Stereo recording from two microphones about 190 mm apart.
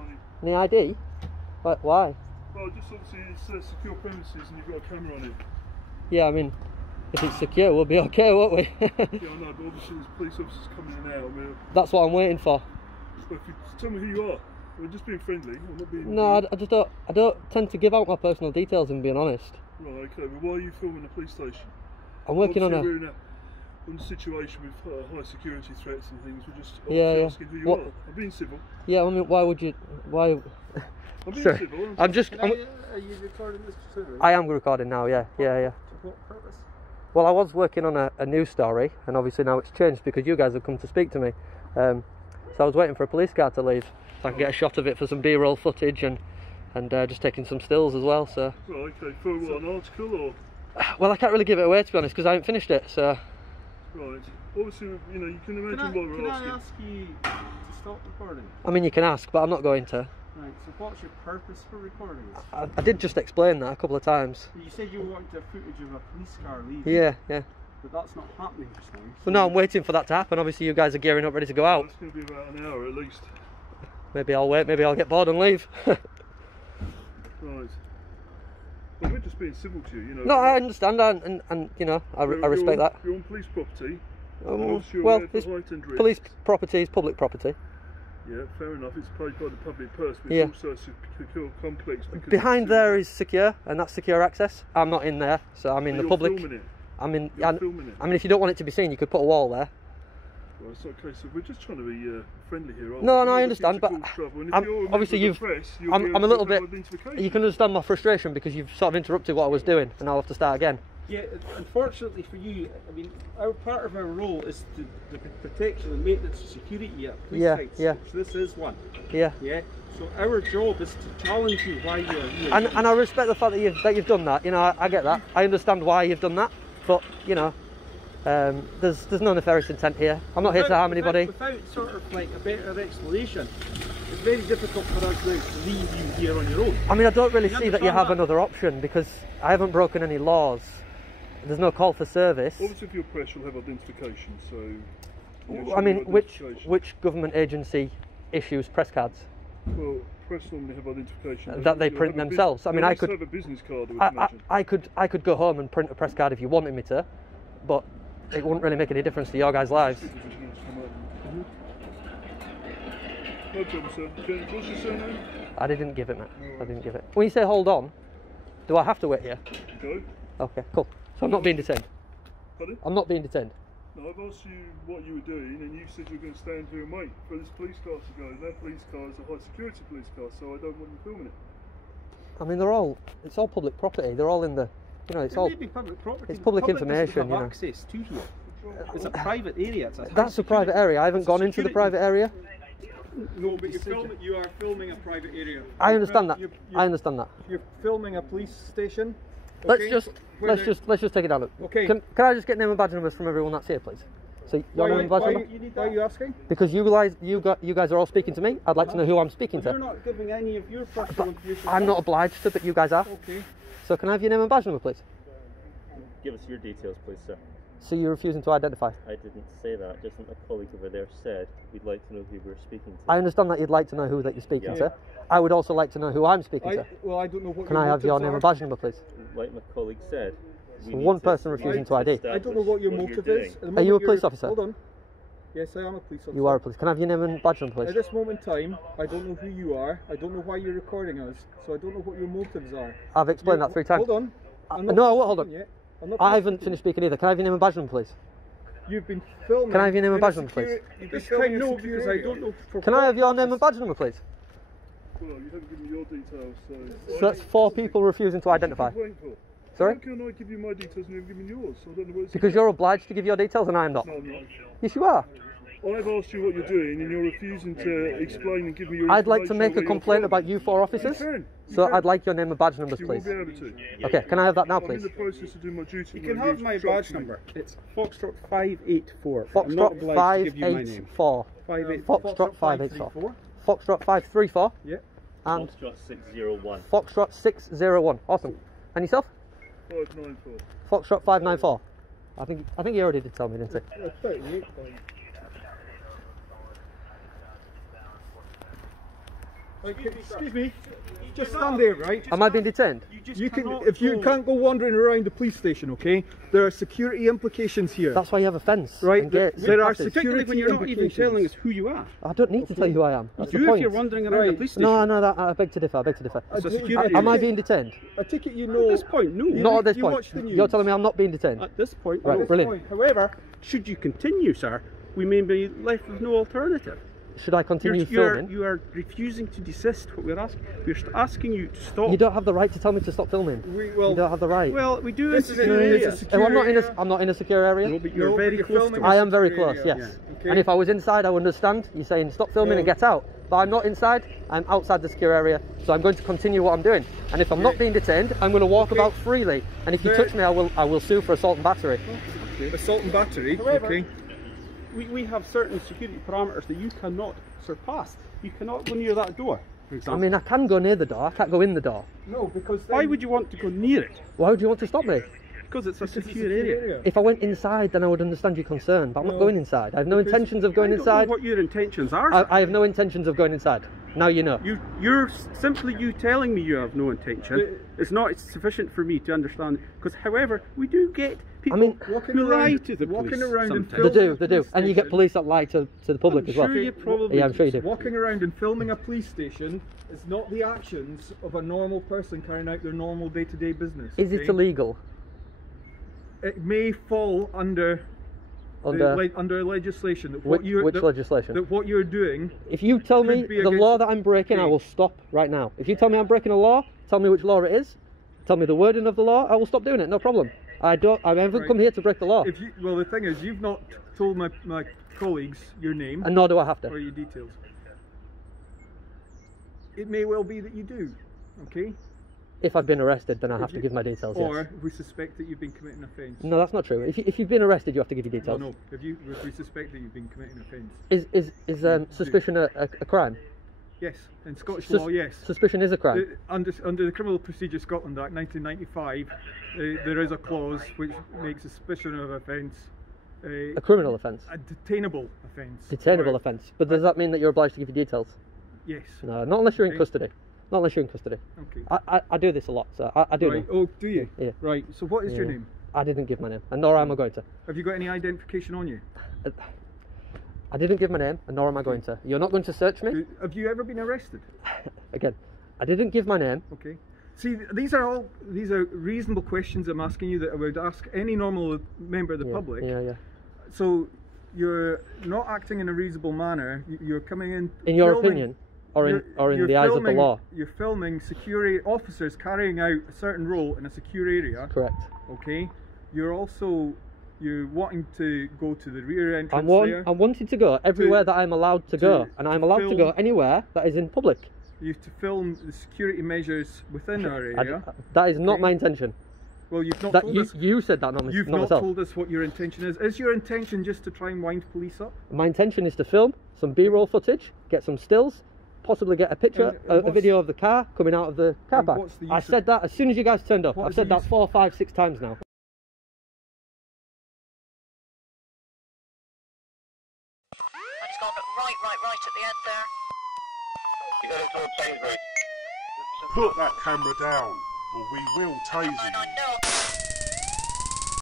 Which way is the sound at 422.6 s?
25° right (ahead or behind).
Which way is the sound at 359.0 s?
20° left (ahead or behind).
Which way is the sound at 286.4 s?
15° right (ahead or behind).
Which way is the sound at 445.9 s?
30° right (ahead or behind).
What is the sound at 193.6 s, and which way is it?
A man's voice, 50° right (ahead or behind).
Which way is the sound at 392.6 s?
20° left (ahead or behind).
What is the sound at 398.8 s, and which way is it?
A man's voice, 20° right (ahead or behind).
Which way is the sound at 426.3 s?
35° right (ahead or behind).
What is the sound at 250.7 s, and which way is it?
Speech, 65° right (ahead or behind).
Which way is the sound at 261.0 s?
45° right (ahead or behind).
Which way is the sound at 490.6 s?
30° right (ahead or behind).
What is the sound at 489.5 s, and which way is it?
A man's voice, 40° right (ahead or behind).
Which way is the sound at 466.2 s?
20° right (ahead or behind).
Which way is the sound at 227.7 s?
20° right (ahead or behind).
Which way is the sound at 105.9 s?
20° right (ahead or behind).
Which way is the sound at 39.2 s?
10° right (ahead or behind).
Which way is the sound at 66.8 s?
20° right (ahead or behind).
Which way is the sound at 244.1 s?
30° right (ahead or behind).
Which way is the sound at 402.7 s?
35° right (ahead or behind).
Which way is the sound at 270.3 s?
25° right (ahead or behind).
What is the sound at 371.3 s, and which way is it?
Speech, 10° right (ahead or behind).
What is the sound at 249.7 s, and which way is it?
Speech, 10° right (ahead or behind).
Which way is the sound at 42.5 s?
10° left (ahead or behind).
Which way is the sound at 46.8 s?
15° right (ahead or behind).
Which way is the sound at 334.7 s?
5° right (ahead or behind).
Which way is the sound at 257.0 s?
30° right (ahead or behind).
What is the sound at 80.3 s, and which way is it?
Speech, 15° right (ahead or behind).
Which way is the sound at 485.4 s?
10° right (ahead or behind).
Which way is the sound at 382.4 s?
40° right (ahead or behind).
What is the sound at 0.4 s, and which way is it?
Speech, 15° left (ahead or behind).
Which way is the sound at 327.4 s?
20° right (ahead or behind).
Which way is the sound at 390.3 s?
40° left (ahead or behind).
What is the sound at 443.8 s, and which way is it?
Speech, 25° right (ahead or behind).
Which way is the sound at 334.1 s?
20° right (ahead or behind).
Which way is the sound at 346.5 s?
15° right (ahead or behind).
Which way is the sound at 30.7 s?
20° left (ahead or behind).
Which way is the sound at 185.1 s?
20° left (ahead or behind).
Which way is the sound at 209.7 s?
25° left (ahead or behind).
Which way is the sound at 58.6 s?
20° right (ahead or behind).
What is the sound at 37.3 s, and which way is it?
A man's voice, 10° right (ahead or behind).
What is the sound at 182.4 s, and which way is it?
Speech, 20° left (ahead or behind).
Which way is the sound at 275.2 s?
90° right.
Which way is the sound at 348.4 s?
35° right (ahead or behind).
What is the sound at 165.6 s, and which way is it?
Speech, centre (ahead or behind).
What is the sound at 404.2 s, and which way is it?
Speech, 35° right (ahead or behind).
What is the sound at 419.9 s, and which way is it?
A man's voice, 5° right (ahead or behind).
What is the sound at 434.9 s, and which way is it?
Speech, 20° right (ahead or behind).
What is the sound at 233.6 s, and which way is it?
A man's voice, 25° right (ahead or behind).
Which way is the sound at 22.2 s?
30° left (ahead or behind).